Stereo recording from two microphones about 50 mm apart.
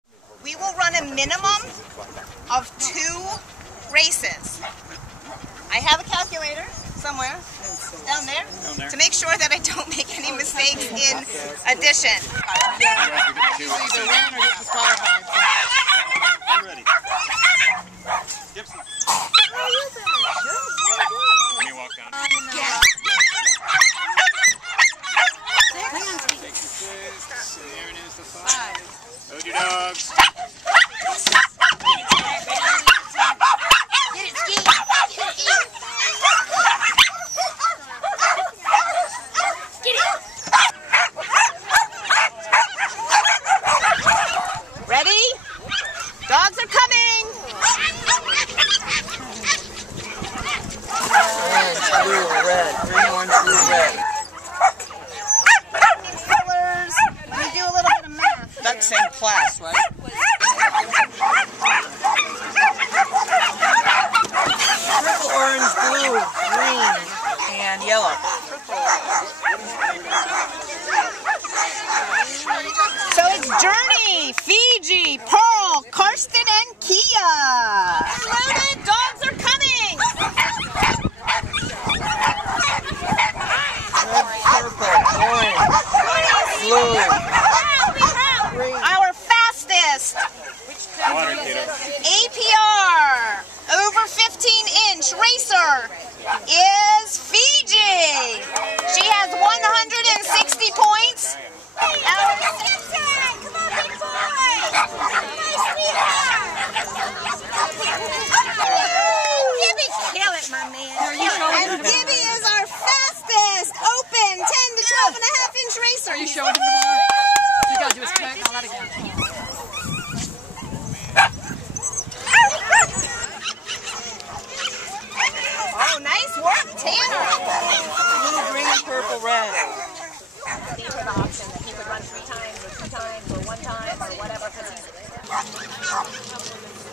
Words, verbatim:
We will run a minimum of two races. I have a calculator somewhere down there, down there to make sure that I don't make any mistakes in addition. Either win or get disqualified. I'm ready. Gibson. When you walk down. Yeah. Six. There it is, the five. Hold your dogs. Dogs are coming! Orange, blue, red. Green, orange, blue, red. Colors. We do a little bit of math. That's the same class, right? Purple, orange, blue, green, and yellow. So it's Journey, Fiji, Pearl, Karsten, and Kia. Loaded, dogs are coming. Red, purple, orange, blue, green. Our fastest. A P R, over fifteen inch racer is Fiji. She has one hundred sixty points. Our come on, big boy! Nice Gibby, kill it, my man. And Gibby is our fastest open ten to twelve and a half inch racer. Are you showing him more? You gotta do his cut and all that again. Oh, nice work, Tanner. Blue, green, purple, red. These were the option that he could run three times or two times or one time or whatever.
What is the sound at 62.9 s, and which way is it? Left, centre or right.
Chicken, centre.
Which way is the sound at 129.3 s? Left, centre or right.
Left.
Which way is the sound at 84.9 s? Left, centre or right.
Right.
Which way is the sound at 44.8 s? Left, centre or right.
Right.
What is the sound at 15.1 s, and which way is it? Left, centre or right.
Honk, right.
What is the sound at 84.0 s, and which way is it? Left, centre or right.
Bow-wow, right.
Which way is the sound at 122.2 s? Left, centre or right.
Centre.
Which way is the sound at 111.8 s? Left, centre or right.
Left.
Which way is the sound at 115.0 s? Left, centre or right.
Left.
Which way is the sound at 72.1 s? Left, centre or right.
Centre.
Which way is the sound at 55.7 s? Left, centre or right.
Left.